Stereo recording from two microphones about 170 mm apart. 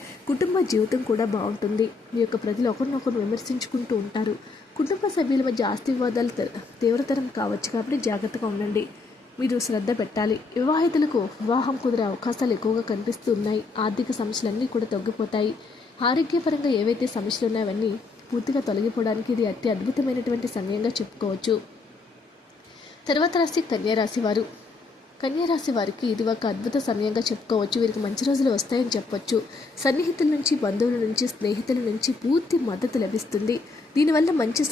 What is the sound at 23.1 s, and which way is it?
Speech, 25° left (ahead or behind).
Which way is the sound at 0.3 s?
20° left (ahead or behind).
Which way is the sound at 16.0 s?
30° left (ahead or behind).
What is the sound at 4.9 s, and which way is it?
Speech, 25° left (ahead or behind).